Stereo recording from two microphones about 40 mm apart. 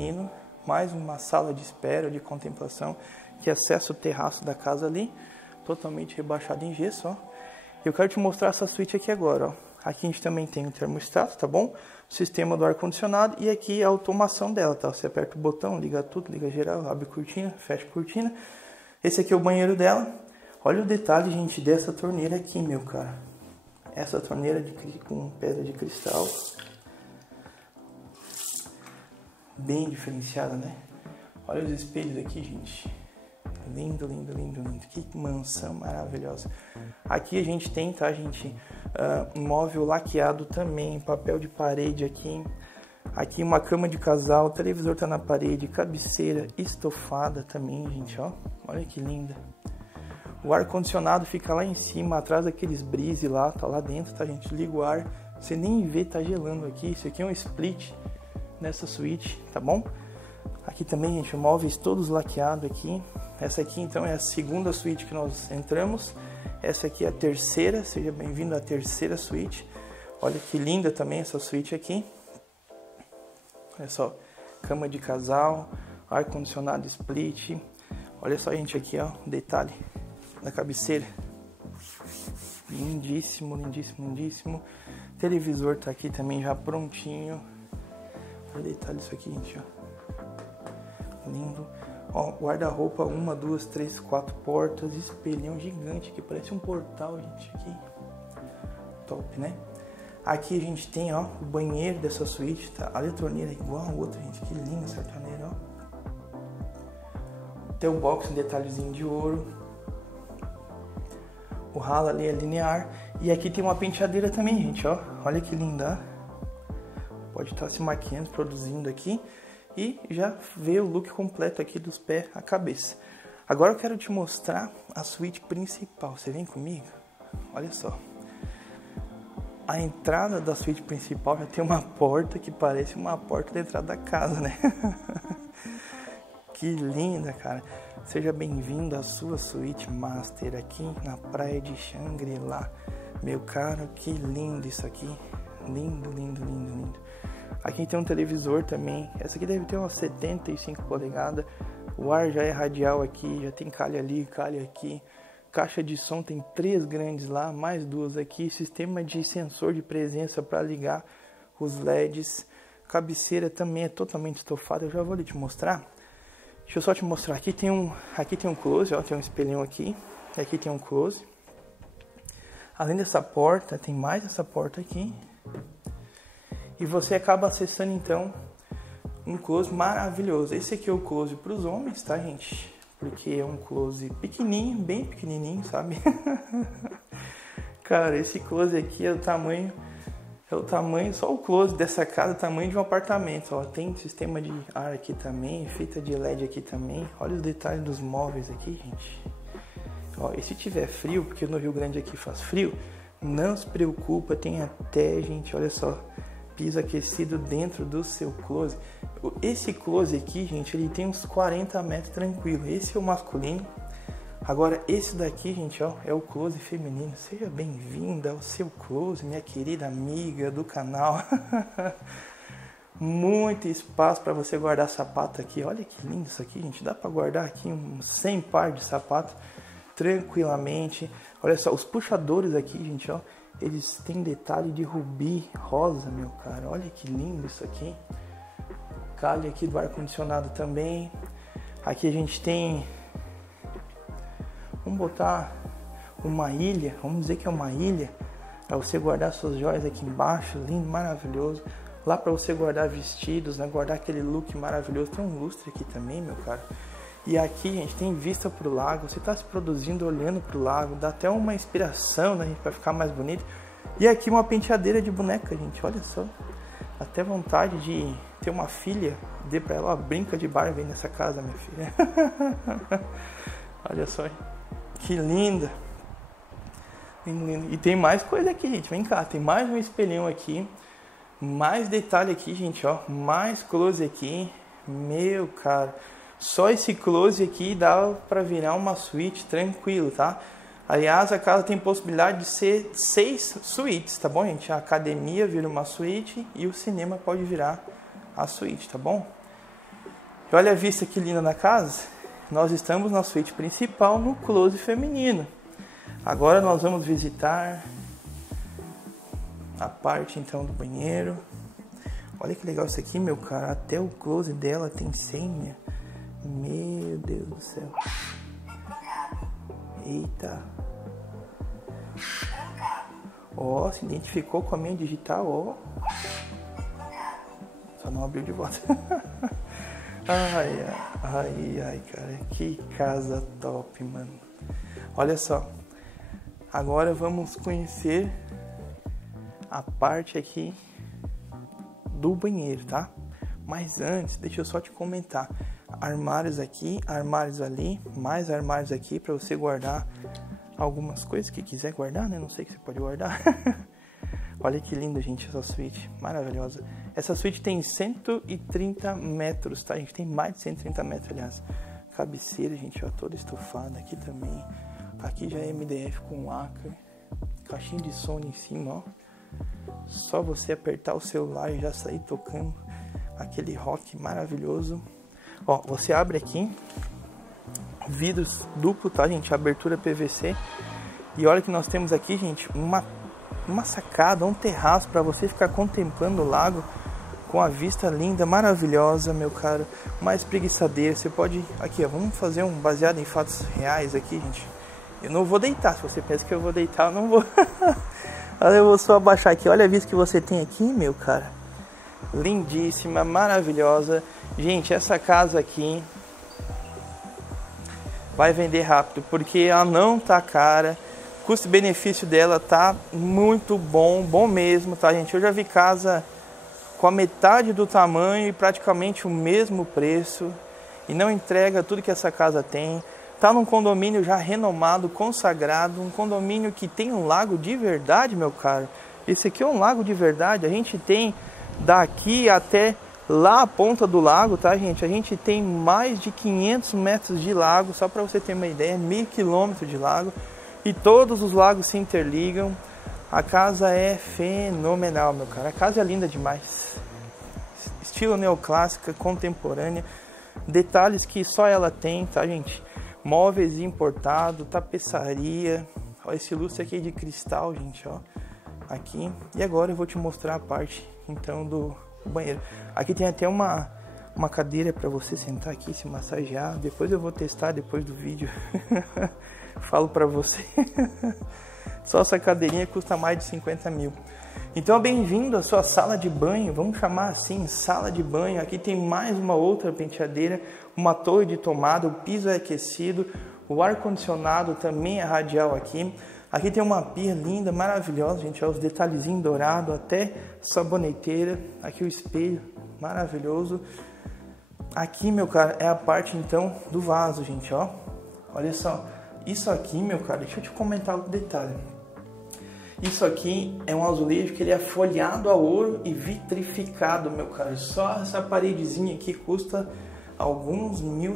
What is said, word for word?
Mais uma sala de espera, de contemplação, que acessa o terraço da casa ali, totalmente rebaixado em gesso, ó. Eu quero te mostrar essa suíte aqui agora, ó. Aqui a gente também tem o termostato, tá bom? O sistema do ar-condicionado e aqui a automação dela, tá? Você aperta o botão, liga tudo, liga geral, abre cortina, fecha cortina. Esse aqui é o banheiro dela. Olha o detalhe, gente, dessa torneira aqui, meu cara. Essa torneira de, com pedra de cristal. Bem diferenciada, né? Olha os espelhos aqui, gente. Lindo, lindo, lindo, lindo. Que mansão maravilhosa. Aqui a gente tem, tá, gente? Uh, móvel laqueado também. Papel de parede aqui. Aqui uma cama de casal. O televisor tá na parede. Cabeceira estofada também, gente, ó. Olha que linda. O ar-condicionado fica lá em cima, atrás daqueles brise lá. Tá lá dentro, tá, gente? Liga o ar. Você nem vê, tá gelando aqui. Isso aqui é um split nessa suíte, tá bom? Aqui também, gente, móveis todos laqueados aqui. Essa aqui, então, é a segunda suíte que nós entramos. Essa aqui é a terceira. Seja bem-vindo à terceira suíte. Olha que linda também essa suíte aqui. Olha só, cama de casal, ar-condicionado split. Olha só, gente, aqui, ó, detalhe da cabeceira. Lindíssimo, lindíssimo, lindíssimo. Televisor tá aqui também já prontinho. Olha o detalhe disso aqui, gente, ó. Lindo. Ó, guarda-roupa, uma, duas, três, quatro portas, espelhão gigante que parece um portal, gente, aqui. Top, né? Aqui a gente tem, ó, o banheiro dessa suíte, tá? Olha a torneira igual a outra, gente, que linda essa torneira, ó. Tem o box, um detalhezinho de ouro. O ralo ali é linear. E aqui tem uma penteadeira também, gente, ó. Olha que linda, ó. Pode estar se maquiando, produzindo aqui. E já vê o look completo aqui dos pés à cabeça. Agora eu quero te mostrar a suíte principal. Você vem comigo? Olha só. A entrada da suíte principal já tem uma porta que parece uma porta da entrada da casa, né? Que linda, cara. Seja bem-vindo à sua suíte master aqui na praia de Xangri-Lá. Meu caro, que lindo isso aqui. Lindo, lindo, lindo, lindo. Aqui tem um televisor também. Essa aqui deve ter umas setenta e cinco polegadas. O ar já é radial aqui. Já tem calha ali, calha aqui. Caixa de som tem três grandes lá, mais duas aqui. Sistema de sensor de presença para ligar os L E Ds. Cabeceira também é totalmente estofada. Eu já vou ali te mostrar. Deixa eu só te mostrar. Aqui tem um, aqui tem um close, ó. Tem um espelhão aqui. E aqui tem um close. Além dessa porta, tem mais essa porta aqui. E você acaba acessando, então, um close maravilhoso. Esse aqui é o close para os homens, tá, gente? Porque é um close pequenininho, bem pequenininho, sabe? Cara, esse close aqui é o tamanho... É o tamanho... Só o close dessa casa é o tamanho de um apartamento, ó. Tem sistema de ar aqui também, fita de L E D aqui também. Olha os detalhes dos móveis aqui, gente. Ó, e se tiver frio, porque no Rio Grande aqui faz frio, não se preocupa, tem até, gente, olha só... piso aquecido dentro do seu closet. Esse closet aqui, gente, ele tem uns quarenta metros tranquilo. Esse é o masculino. Agora, esse daqui, gente, ó, é o closet feminino. Seja bem-vinda ao seu closet, minha querida amiga do canal. Muito espaço para você guardar sapato aqui. Olha que lindo isso aqui, gente. Dá para guardar aqui uns cem par de sapatos tranquilamente. Olha só, os puxadores aqui, gente, ó. Eles têm detalhe de rubi rosa, meu cara. Olha que lindo isso aqui. Calha aqui do ar-condicionado também. Aqui a gente tem... Vamos botar uma ilha. Vamos dizer que é uma ilha. Para você guardar suas joias aqui embaixo. Lindo, maravilhoso. Lá para você guardar vestidos, né? Guardar aquele look maravilhoso. Tem um lustre aqui também, meu cara. E aqui a gente tem vista para o lago, você está se produzindo olhando para o lago, dá até uma inspiração, né, para ficar mais bonito. E aqui uma penteadeira de boneca, gente, olha só. Até vontade de ter uma filha, dê para ela, ó, brinca de Barbie nessa casa, minha filha. Olha só, que linda. Lindo, lindo. E tem mais coisa aqui, gente, vem cá, tem mais um espelhão aqui. Mais detalhe aqui, gente, ó, mais close aqui. Meu, cara, só esse close aqui dá pra virar uma suíte tranquilo, tá? Aliás, a casa tem possibilidade de ser seis suítes, tá bom, gente? A academia vira uma suíte e o cinema pode virar a suíte, tá bom? E olha a vista que linda na casa. Nós estamos na suíte principal, no close feminino. Agora nós vamos visitar a parte, então, do banheiro. Olha que legal isso aqui, meu cara. Até o close dela tem senha. Meu Deus do céu. Eita. Ó, oh, se identificou com a minha digital, ó. Oh. Só não abriu de volta. Ai, ai, ai, cara. Que casa top, mano. Olha só. Agora vamos conhecer a parte aqui do banheiro, tá? Mas antes, deixa eu só te comentar. Armários aqui, armários ali, mais armários aqui para você guardar algumas coisas que quiser guardar, né? Não sei o que você pode guardar. Olha que lindo, gente, essa suíte, maravilhosa. Essa suíte tem cento e trinta metros, tá? A gente tem mais de cento e trinta metros, aliás. Cabeceira, gente, ó, toda estofada aqui também. Aqui já é M D F com lacre. Caixinha de som em cima, ó. Só você apertar o celular e já sair tocando aquele rock maravilhoso. Ó, você abre aqui, vidros duplo, tá, gente? Abertura P V C. E olha que nós temos aqui, gente, uma, uma sacada, um terraço para você ficar contemplando o lago com a vista linda, maravilhosa, meu caro. Uma espreguiçadeira, você pode... Aqui, ó, vamos fazer um baseado em fatos reais aqui, gente. Eu não vou deitar, se você pensa que eu vou deitar, eu não vou. Eu vou só abaixar aqui, olha a vista que você tem aqui, meu cara. Lindíssima, maravilhosa. Gente, essa casa aqui vai vender rápido, porque ela não tá cara. Custo-benefício dela tá muito bom, bom mesmo, tá, gente? Eu já vi casa com a metade do tamanho e praticamente o mesmo preço. E não entrega tudo que essa casa tem. Tá num condomínio já renomado, consagrado, um condomínio que tem um lago de verdade, meu caro. Esse aqui é um lago de verdade. A gente tem daqui até lá a ponta do lago, tá, gente? A gente tem mais de quinhentos metros de lago, só para você ter uma ideia, mil quilômetros de lago. E todos os lagos se interligam. A casa é fenomenal, meu cara. A casa é linda demais. Estilo neoclássica, contemporânea. Detalhes que só ela tem, tá, gente? Móveis importados, tapeçaria. Ó, esse lustre aqui de cristal, gente, ó. Aqui. E agora eu vou te mostrar a parte, então, do banheiro. Aqui tem até uma, uma cadeira para você sentar aqui, se massagear. Depois eu vou testar depois do vídeo. Falo para você. Só essa cadeirinha custa mais de cinquenta mil. Então, bem-vindo à sua sala de banho. Vamos chamar assim, sala de banho. Aqui tem mais uma outra penteadeira, uma torre de tomada, o piso é aquecido, o ar-condicionado também é radial aqui. Aqui tem uma pia linda, maravilhosa, gente, ó, os detalhezinhos dourados, até saboneteira. Aqui o espelho, maravilhoso. Aqui, meu cara, é a parte, então, do vaso, gente, ó. Olha só, isso aqui, meu cara, deixa eu te comentar um detalhe. Isso aqui é um azulejo que ele é folhado a ouro e vitrificado, meu cara. Só essa paredezinha aqui custa alguns mil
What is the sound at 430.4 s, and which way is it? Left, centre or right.
Speech, right.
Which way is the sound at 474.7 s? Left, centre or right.
Right.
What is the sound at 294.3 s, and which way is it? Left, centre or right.
Speech, right.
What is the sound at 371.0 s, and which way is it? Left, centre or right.
Speech, right.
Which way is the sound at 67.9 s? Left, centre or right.
Right.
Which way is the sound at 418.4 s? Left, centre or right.
Right.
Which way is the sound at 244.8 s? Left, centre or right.
Right.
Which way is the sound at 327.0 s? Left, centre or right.
Centre.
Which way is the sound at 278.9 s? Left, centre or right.
Right.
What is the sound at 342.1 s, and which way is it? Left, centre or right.
Speech, right.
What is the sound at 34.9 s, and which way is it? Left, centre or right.
Speech, right.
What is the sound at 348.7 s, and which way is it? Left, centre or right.
Speech, right.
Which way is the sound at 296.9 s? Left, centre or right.
Right.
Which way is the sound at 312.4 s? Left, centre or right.
Right.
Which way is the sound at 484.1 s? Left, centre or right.
Right.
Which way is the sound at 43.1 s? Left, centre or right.
Right.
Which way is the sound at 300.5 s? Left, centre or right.
Right.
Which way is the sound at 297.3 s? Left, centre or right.
Right.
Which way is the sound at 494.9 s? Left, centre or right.
Right.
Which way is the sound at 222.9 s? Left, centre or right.
Right.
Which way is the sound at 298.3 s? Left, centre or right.
Right.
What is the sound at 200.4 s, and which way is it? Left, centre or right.
Speech, right.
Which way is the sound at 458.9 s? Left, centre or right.
Right.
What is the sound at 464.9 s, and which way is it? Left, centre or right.
Speech, right.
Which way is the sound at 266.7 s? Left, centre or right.
Right.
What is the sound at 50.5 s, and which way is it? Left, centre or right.
Speech, right.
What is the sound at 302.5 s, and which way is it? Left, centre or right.
A man's voice, right.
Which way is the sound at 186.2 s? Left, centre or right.
Right.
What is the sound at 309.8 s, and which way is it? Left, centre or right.
A man's voice, right.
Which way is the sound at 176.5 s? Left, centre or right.
Right.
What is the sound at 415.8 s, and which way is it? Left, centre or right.
Speech, right.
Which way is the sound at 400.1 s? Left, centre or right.
Right.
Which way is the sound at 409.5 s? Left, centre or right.
Right.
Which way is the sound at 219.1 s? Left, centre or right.
Right.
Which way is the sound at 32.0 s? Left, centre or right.
Right.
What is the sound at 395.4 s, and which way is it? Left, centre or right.
Speech, right.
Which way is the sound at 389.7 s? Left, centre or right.
Right.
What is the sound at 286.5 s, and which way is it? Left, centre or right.
Speech, right.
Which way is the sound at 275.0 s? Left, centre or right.
Right.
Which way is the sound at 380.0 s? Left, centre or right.
Right.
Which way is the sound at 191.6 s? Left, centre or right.
Right.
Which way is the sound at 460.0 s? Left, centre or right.
Right.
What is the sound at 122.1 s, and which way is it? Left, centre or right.
Speech, right.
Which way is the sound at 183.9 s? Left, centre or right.
Right.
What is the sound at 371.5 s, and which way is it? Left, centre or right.
Speech, right.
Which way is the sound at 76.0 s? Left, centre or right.
Right.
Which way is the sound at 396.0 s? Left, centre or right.
Right.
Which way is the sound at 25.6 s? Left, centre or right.
Right.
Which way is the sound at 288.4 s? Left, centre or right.
Right.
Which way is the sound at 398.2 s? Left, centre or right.
Right.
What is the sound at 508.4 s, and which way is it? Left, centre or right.
A man's voice, centre.